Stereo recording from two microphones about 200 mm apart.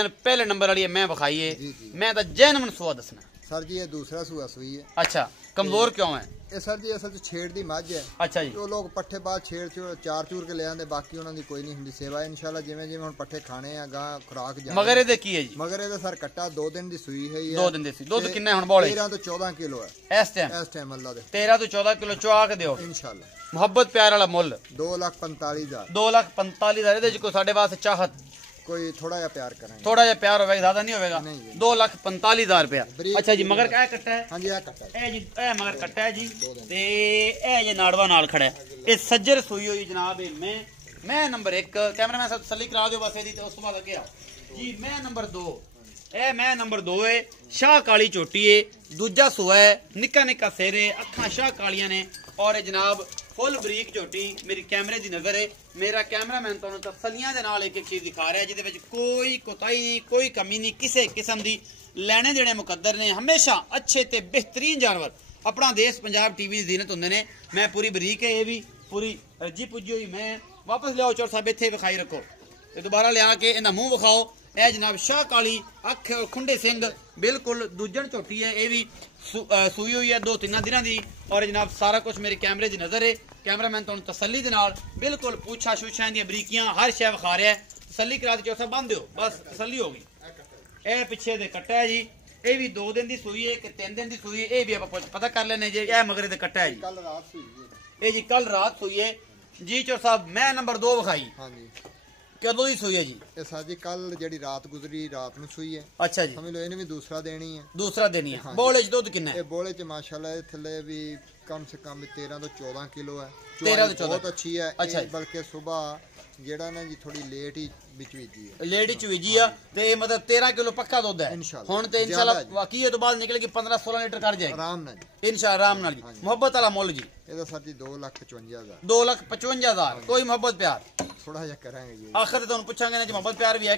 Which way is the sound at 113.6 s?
25° left (ahead or behind).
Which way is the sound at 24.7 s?
15° left (ahead or behind).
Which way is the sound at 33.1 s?
25° right (ahead or behind).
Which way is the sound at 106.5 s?
Centre (ahead or behind).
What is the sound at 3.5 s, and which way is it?
A man's voice, 15° left (ahead or behind).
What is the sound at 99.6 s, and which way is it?
A man's voice, centre (ahead or behind).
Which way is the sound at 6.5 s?
15° left (ahead or behind).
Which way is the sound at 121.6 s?
20° left (ahead or behind).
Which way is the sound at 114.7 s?
20° left (ahead or behind).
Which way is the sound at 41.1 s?
10° right (ahead or behind).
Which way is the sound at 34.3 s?
10° left (ahead or behind).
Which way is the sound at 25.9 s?
Centre (ahead or behind).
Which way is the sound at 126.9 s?
5° left (ahead or behind).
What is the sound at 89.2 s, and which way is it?
Speech, 30° right (ahead or behind).